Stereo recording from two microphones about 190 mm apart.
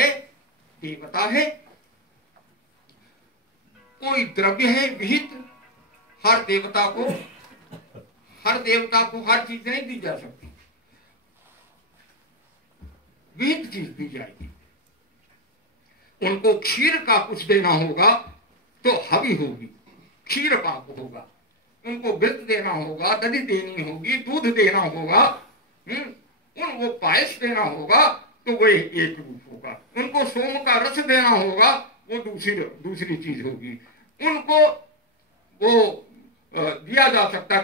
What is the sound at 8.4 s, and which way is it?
Speech, 55° left (ahead or behind).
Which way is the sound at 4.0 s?
55° left (ahead or behind).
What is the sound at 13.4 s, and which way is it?
Speech, 55° left (ahead or behind).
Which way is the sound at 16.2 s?
55° left (ahead or behind).